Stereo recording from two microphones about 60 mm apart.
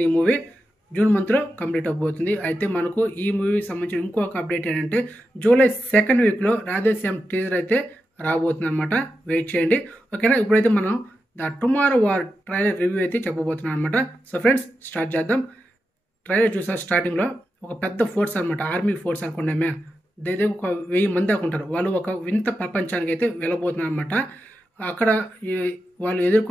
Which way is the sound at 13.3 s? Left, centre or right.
Left.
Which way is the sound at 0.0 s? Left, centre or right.
Left.